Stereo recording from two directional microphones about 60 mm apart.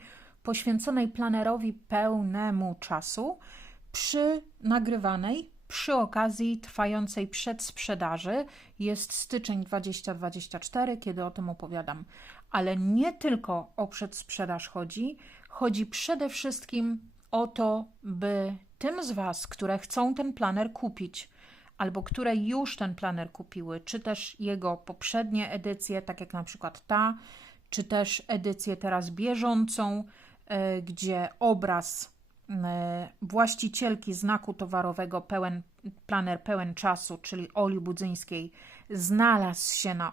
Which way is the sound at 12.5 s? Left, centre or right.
Centre.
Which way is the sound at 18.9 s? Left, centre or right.
Centre.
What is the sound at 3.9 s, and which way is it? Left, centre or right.
Speech, right.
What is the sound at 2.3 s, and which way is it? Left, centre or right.
Speech, right.